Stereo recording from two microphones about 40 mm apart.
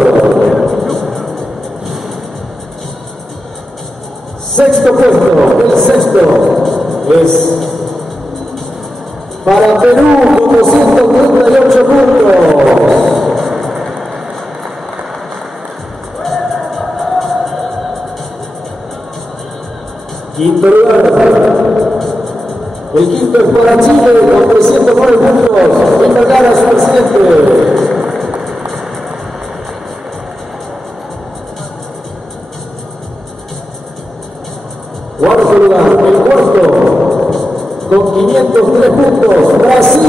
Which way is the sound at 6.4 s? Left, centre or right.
Centre.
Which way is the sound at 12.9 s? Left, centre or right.
Centre.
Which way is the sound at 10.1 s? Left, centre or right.
Centre.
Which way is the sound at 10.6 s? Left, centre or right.
Centre.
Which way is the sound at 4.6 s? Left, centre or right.
Centre.